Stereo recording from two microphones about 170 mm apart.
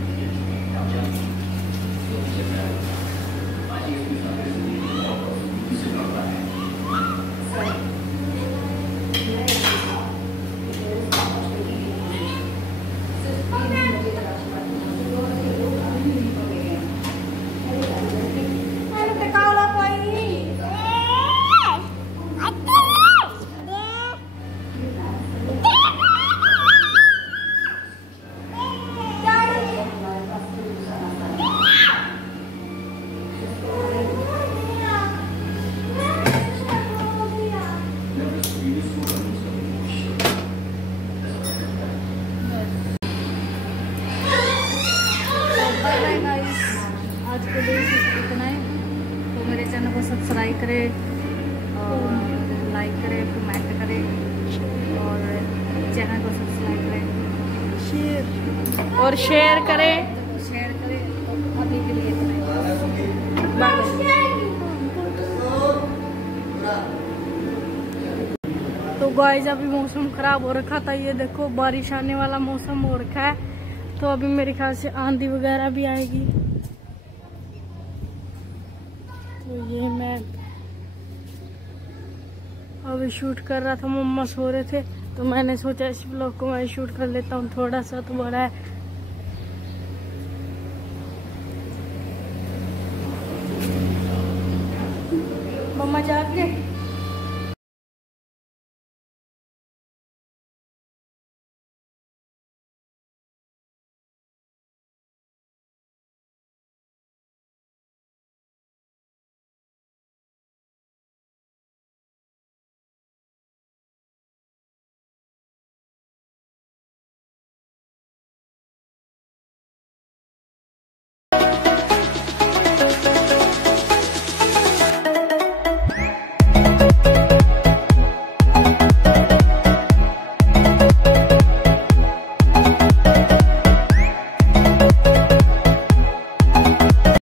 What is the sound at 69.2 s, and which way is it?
Speech, 15° right (ahead or behind).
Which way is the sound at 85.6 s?
10° right (ahead or behind).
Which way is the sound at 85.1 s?
25° right (ahead or behind).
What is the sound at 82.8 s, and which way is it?
Speech, 10° right (ahead or behind).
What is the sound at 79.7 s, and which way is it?
Speech, 30° right (ahead or behind).